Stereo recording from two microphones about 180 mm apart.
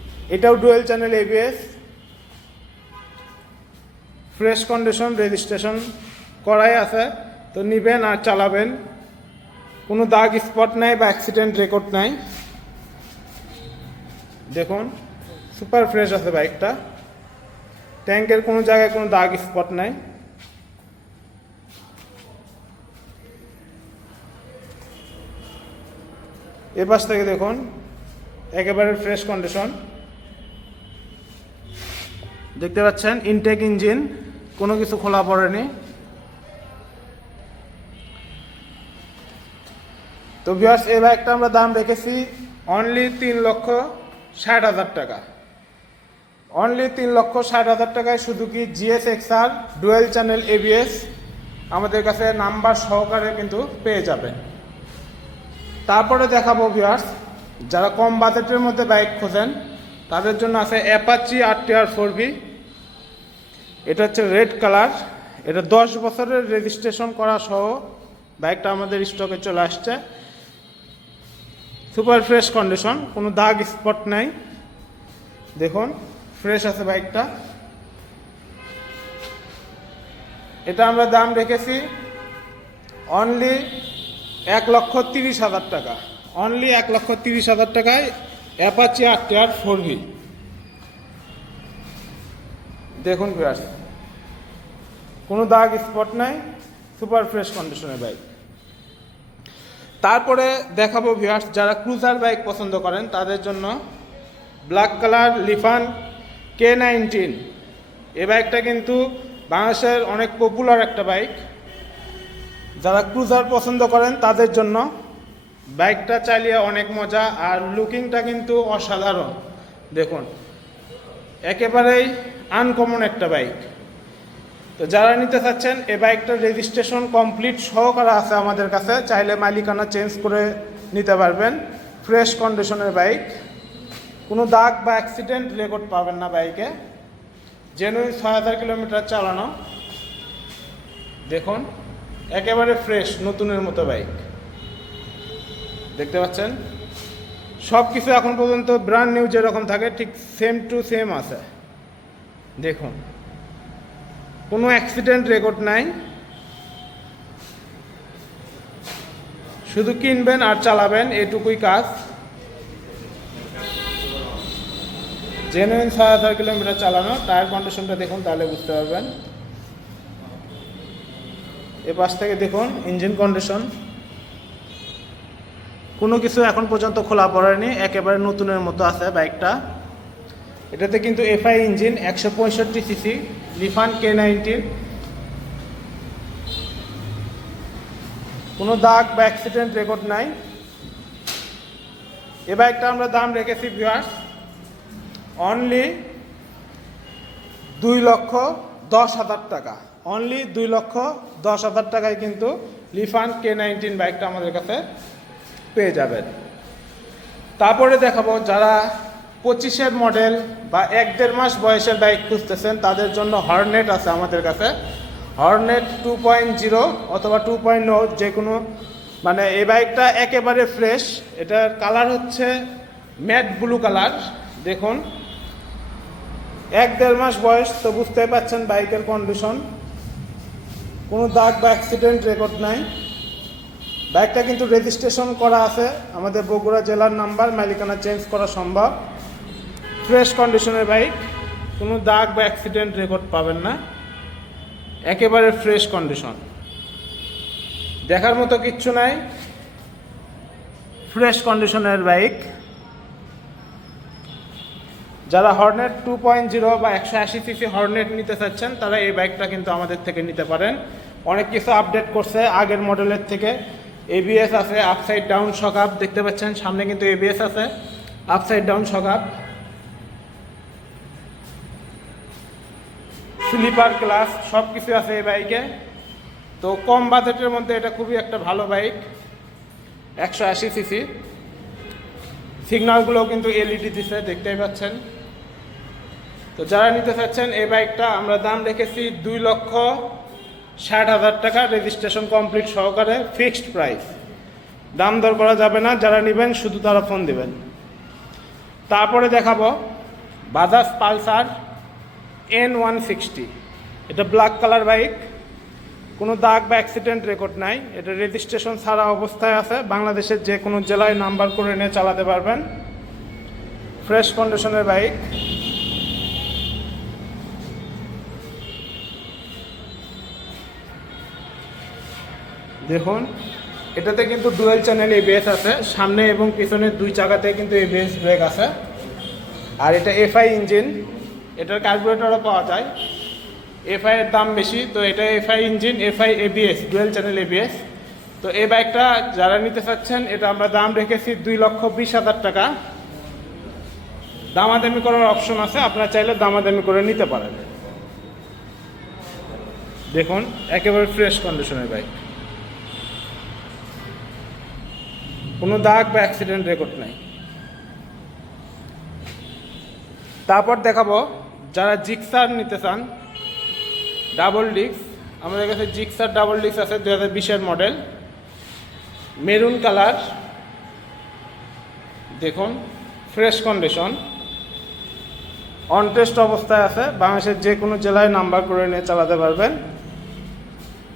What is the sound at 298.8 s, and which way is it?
A man's voice, 5° right (ahead or behind).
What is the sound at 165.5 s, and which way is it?
A man's voice, 5° right (ahead or behind).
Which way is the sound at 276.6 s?
Centre (ahead or behind).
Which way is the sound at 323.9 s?
10° left (ahead or behind).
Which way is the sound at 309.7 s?
10° right (ahead or behind).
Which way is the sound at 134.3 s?
10° right (ahead or behind).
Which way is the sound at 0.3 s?
5° right (ahead or behind).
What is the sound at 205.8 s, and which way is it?
A man's voice, 5° right (ahead or behind).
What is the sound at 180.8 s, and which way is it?
A man's voice, centre (ahead or behind).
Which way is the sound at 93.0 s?
10° right (ahead or behind).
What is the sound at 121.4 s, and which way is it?
A man's voice, centre (ahead or behind).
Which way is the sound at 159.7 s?
10° right (ahead or behind).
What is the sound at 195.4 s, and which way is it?
A man's voice, 10° right (ahead or behind).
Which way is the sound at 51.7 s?
10° right (ahead or behind).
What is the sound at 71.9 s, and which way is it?
A man's voice, 10° right (ahead or behind).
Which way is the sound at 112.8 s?
25° right (ahead or behind).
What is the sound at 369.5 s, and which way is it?
A man's voice, centre (ahead or behind).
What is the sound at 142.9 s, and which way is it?
A man's voice, centre (ahead or behind).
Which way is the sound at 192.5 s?
5° right (ahead or behind).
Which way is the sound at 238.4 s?
15° right (ahead or behind).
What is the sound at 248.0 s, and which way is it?
Speech, 20° right (ahead or behind).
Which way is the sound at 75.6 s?
15° right (ahead or behind).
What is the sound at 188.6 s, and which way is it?
A man's voice, 5° right (ahead or behind).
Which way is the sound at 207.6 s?
5° right (ahead or behind).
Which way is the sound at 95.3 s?
10° right (ahead or behind).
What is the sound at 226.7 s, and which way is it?
A man's voice, 10° right (ahead or behind).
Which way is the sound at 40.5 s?
15° right (ahead or behind).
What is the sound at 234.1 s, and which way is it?
A man's voice, 25° right (ahead or behind).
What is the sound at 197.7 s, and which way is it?
A man's voice, 15° right (ahead or behind).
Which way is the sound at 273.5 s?
5° right (ahead or behind).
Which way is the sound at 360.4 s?
10° right (ahead or behind).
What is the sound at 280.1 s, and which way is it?
A man's voice, centre (ahead or behind).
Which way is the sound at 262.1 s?
5° right (ahead or behind).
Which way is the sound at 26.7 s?
10° right (ahead or behind).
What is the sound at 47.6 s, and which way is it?
A man's voice, 10° right (ahead or behind).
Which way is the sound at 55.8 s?
25° right (ahead or behind).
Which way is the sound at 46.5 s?
5° right (ahead or behind).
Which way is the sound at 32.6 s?
5° right (ahead or behind).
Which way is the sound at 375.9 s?
10° right (ahead or behind).